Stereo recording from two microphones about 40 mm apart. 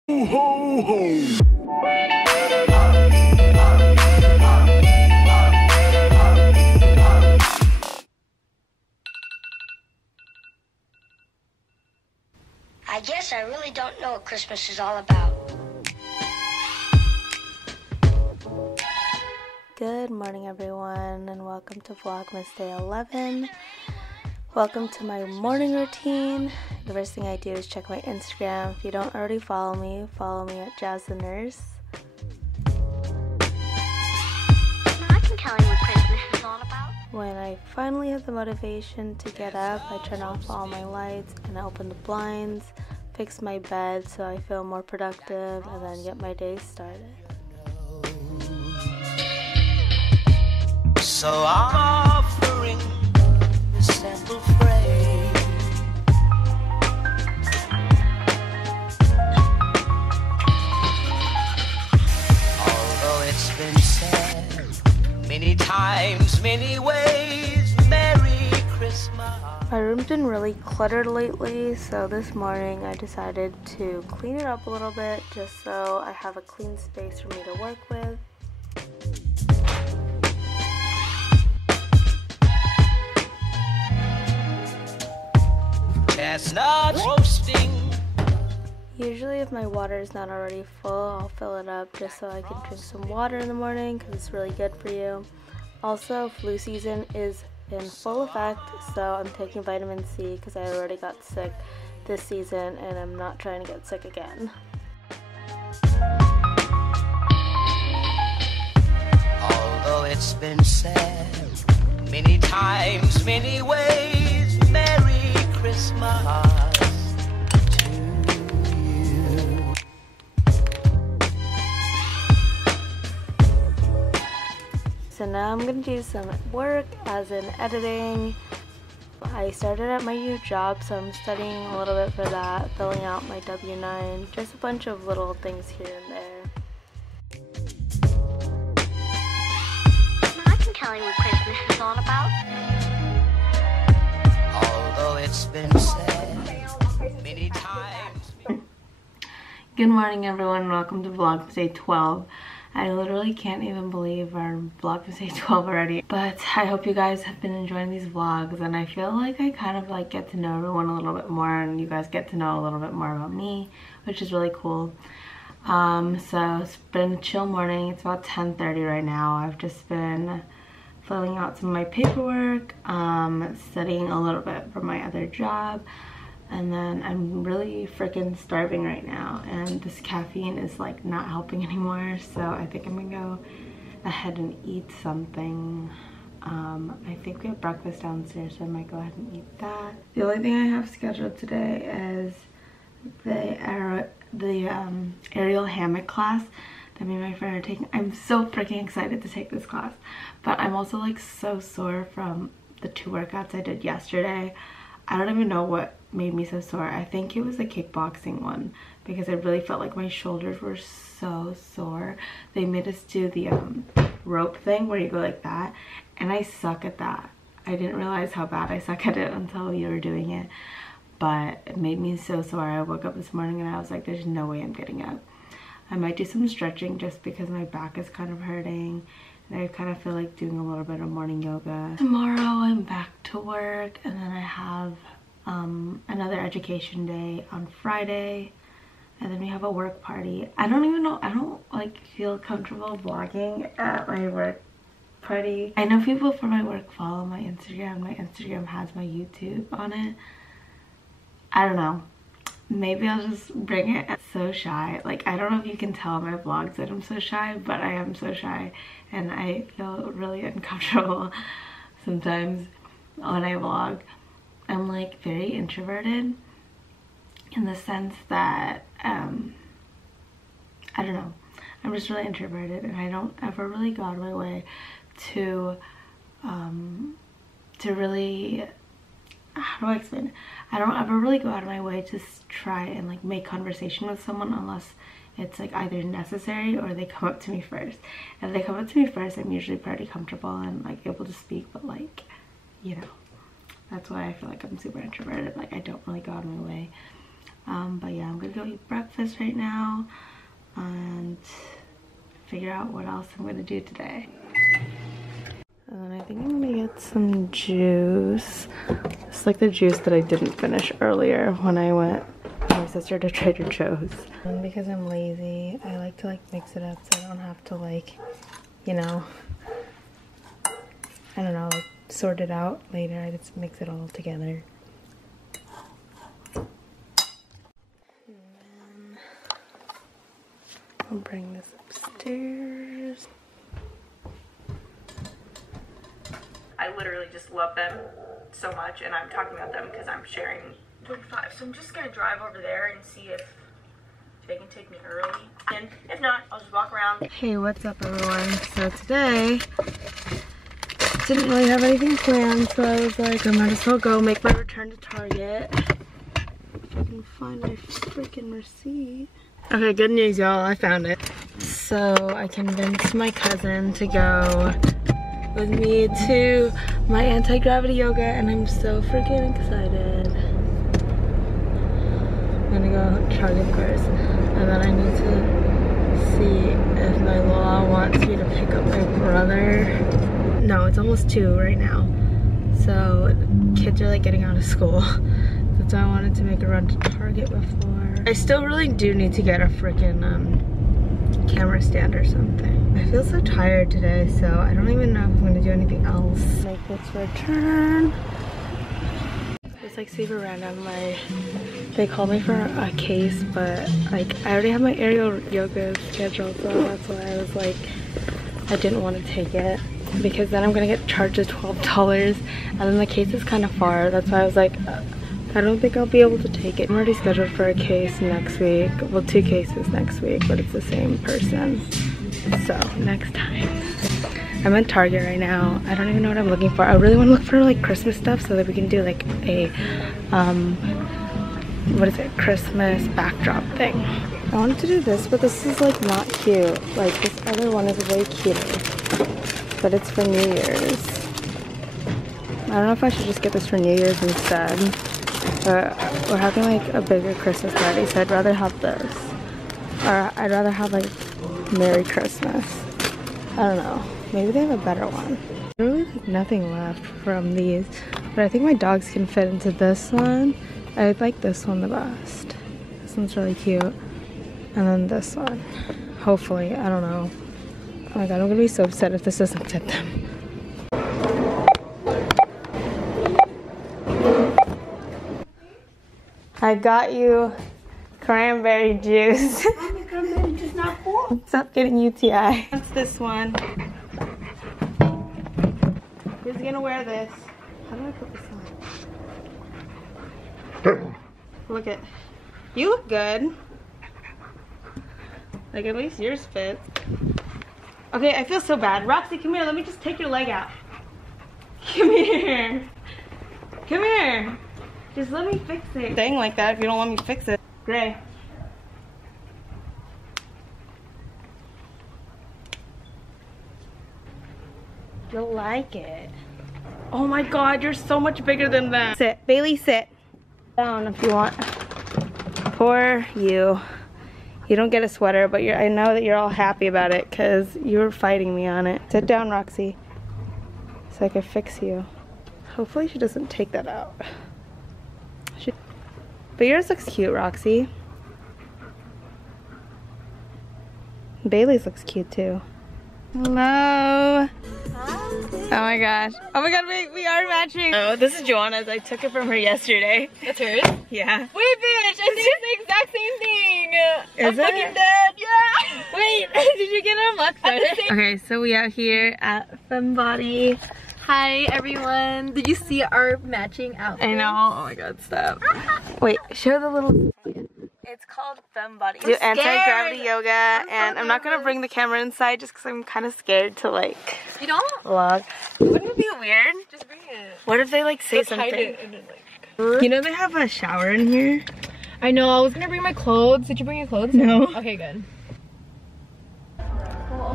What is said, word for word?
Ho, ho. I guess I really don't know what Christmas is all about. Good morning, everyone, and welcome to Vlogmas Day eleven. Welcome to my morning routine. The first thing I do is check my Instagram. If you don't already follow me, follow me at Jazz the Nurse. I can tell you what Christmas is all about. When I finally have the motivation to get up, I turn off all my lights and I open the blinds, fix my bed so I feel more productive, and then get my day started. So I'm offering a simple phrase. Although it's been said many times, many ways, Merry Christmas. My room's been really cluttered lately, so this morning I decided to clean it up a little bit just so I have a clean space for me to work with. Chestnuts roasting. Usually if my water is not already full, I'll fill it up just so I can drink some water in the morning because it's really good for you. Also, flu season is in full effect, so I'm taking vitamin C because I already got sick this season and I'm not trying to get sick again. Although it's been said many times, many ways, Merry Christmas to you. So now I'm gonna do some work as in editing. I started at my new job, so I'm studying a little bit for that, filling out my W nine, just a bunch of little things here and there. I can tell you what Christmas is all about. Although it's been said many times. Good morning, everyone. Welcome to Vlogmas Day twelve. I literally can't even believe our Vlogmas Day twelve already. But I hope you guys have been enjoying these vlogs, and I feel like I kind of like get to know everyone a little bit more, and you guys get to know a little bit more about me, which is really cool. Um, so it's been a chill morning. It's about ten thirty right now. I've just been filling out some of my paperwork, um, studying a little bit for my other job, and then I'm really freaking starving right now, and this caffeine is like not helping anymore, so I think I'm gonna go ahead and eat something. Um, I think we have breakfast downstairs, so I might go ahead and eat that. The only thing I have scheduled today is the aer the um, aerial hammock class that me and my friend are taking. I'm so freaking excited to take this class, but I'm also like so sore from the two workouts I did yesterday. I don't even know what made me so sore. I think it was the kickboxing one, because I really felt like my shoulders were so sore. They made us do the um, rope thing where you go like that, and I suck at that. I didn't realize how bad I suck at it until we were doing it, but it made me so sore. I woke up this morning and I was like, there's no way I'm getting up. I might do some stretching just because my back is kind of hurting, and I kind of feel like doing a little bit of morning yoga. Tomorrow I'm back to work, and then I have um, another education day on Friday, and then we have a work party. I don't even know, I don't like feel comfortable vlogging at my work party. I know people from my work follow my Instagram. My Instagram has my YouTube on it. I don't know. Maybe I'll just bring it. I'm so shy. Like, I don't know if you can tell in my vlogs that I'm so shy, but I am so shy, and I feel really uncomfortable sometimes when I vlog. I'm like very introverted in the sense that um I don't know, I'm just really introverted, and I don't ever really go out of my way to um to really, how do I explain it? I don't ever really go out of my way to try and like make conversation with someone unless it's like either necessary or they come up to me first. If they come up to me first, I'm usually pretty comfortable and like able to speak, but like, you know, that's why I feel like I'm super introverted. Like, I don't really go out of my way. Um, but yeah, I'm gonna go eat breakfast right now, and figure out what else I'm gonna do today. And then I think I'm gonna get some juice. It's like the juice that I didn't finish earlier when I went with my sister to Trader Joe's. And because I'm lazy, I like to like mix it up so I don't have to like, you know, I don't know, like sort it out later. I just mix it all together. And then I'll bring this upstairs. I literally just love them so much, and I'm talking about them because I'm sharing twenty-five. So I'm just gonna drive over there and see if they can take me early, and if not, I'll just walk around. Hey, what's up everyone? So today, didn't really have anything planned, so I was like, I might as well go make my return to Target. If I can find my freaking receipt. Okay, good news y'all, I found it. So I convinced my cousin to go with me to my anti-gravity yoga, and I'm so freaking excited. I'm gonna go Target first, and then I need to see if my law wants me to pick up my brother. No, it's almost two right now, so kids are like getting out of school. That's why I wanted to make a run to Target before. I still really do need to get a freaking um, camera stand or something. I feel so tired today, so I don't even know if I'm gonna do anything else. Make this return. It's like super random. My they called me for a case, but like I already have my aerial yoga scheduled, so that's why I was like, I didn't want to take it because then I'm gonna get charged a twelve dollars, and then the case is kind of far. That's why I was like, I don't think I'll be able to take it. I'm already scheduled for a case next week. Well, two cases next week, but it's the same person. So next time. I'm at Target right now. I don't even know what I'm looking for. I really want to look for like Christmas stuff so that we can do like a um what is it, Christmas backdrop thing. I wanted to do this, but this is like not cute. Like this other one is way cuter, but it's for New Year's. I don't know if I should just get this for New Year's instead, but we're having like a bigger Christmas party, so I'd rather have this, or I'd rather have like Merry Christmas. I don't know. Maybe they have a better one. There's really like nothing left from these, but I think my dogs can fit into this one. I like this one the best. This one's really cute. And then this one. Hopefully. I don't know. Oh my god, I'm gonna be so upset if this doesn't fit them. I got you cranberry juice. Stop getting U T I. What's this one? Who's gonna wear this? How do I put this on? Look at, you look good. Like at least yours fits. Okay, I feel so bad. Roxy, come here. Let me just take your leg out. Come here. Come here. Just let me fix it. Saying like that if you don't let me fix it. Gray. You'll like it. Oh my god, you're so much bigger than that. Sit. Bailey, sit. Down if you want. Poor you. You don't get a sweater, but you're, I know that you're all happy about it because you were fighting me on it. Sit down, Roxy, so I can fix you. Hopefully she doesn't take that out. She, but yours looks cute, Roxy. Bailey's looks cute too. Hello. Oh my gosh. Oh my god, we, we are matching. Oh, this is Joanna's. I took it from her yesterday. That's hers? Yeah. Wait, bitch, I think it's the exact same thing. Is I'm it? Fucking dead, yeah. Wait, did you get a muck photo? Okay, so we out here at Fembody. Hi, everyone. Did you see our matching outfits? I know. Oh my god, stop. Wait, show the little... It's called Fembody. Do anti-gravity yoga, I'm and I'm not gonna bring the camera inside just because I'm kind of scared to like. You don't vlog. Wouldn't it be weird? Just bring it. What if they like say Let's something? Hide it and then, like... You know they have a shower in here. I know. I was gonna bring my clothes. Did you bring your clothes? No. Okay, good.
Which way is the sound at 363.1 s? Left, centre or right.
Centre.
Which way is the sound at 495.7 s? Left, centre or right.
Centre.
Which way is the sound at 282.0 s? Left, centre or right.
Centre.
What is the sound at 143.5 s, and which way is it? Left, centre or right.
Music, centre.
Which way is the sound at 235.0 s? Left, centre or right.
Centre.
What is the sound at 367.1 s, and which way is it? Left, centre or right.
Speech, centre.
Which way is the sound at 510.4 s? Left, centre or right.
Right.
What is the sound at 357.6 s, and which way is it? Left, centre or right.
Speech, centre.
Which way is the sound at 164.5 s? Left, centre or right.
Centre.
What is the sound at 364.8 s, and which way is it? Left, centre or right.
Speech, centre.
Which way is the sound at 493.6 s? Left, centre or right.
Centre.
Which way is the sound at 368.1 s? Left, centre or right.
Centre.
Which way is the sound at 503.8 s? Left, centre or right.
Centre.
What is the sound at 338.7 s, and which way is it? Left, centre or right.
A man's voice, centre.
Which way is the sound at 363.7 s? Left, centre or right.
Centre.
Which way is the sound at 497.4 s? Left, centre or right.
Right.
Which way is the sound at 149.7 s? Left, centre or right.
Centre.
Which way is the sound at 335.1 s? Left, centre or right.
Centre.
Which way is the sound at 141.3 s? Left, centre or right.
Centre.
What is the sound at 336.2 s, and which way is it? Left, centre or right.
Mechanisms, centre.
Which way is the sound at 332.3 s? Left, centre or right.
Centre.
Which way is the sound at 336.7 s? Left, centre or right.
Centre.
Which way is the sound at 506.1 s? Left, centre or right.
Right.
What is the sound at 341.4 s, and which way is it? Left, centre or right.
A man's voice, centre.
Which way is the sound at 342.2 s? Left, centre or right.
Centre.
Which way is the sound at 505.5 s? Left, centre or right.
Centre.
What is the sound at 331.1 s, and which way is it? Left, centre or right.
Speech, right.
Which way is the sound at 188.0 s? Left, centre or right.
Centre.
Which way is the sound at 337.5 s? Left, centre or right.
Centre.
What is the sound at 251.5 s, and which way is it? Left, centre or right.
Speech, centre.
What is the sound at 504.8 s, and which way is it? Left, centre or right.
Dog, centre.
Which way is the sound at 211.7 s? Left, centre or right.
Centre.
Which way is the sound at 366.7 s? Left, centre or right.
Centre.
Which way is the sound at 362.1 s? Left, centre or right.
Centre.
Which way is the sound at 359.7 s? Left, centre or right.
Centre.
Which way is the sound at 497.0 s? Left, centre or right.
Right.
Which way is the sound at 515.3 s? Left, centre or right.
Centre.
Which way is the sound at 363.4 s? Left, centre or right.
Right.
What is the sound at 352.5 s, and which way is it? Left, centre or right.
Speech, centre.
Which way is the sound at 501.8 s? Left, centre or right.
Centre.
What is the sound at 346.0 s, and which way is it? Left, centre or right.
A man's voice, centre.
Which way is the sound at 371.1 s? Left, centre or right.
Centre.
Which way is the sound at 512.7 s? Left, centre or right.
Right.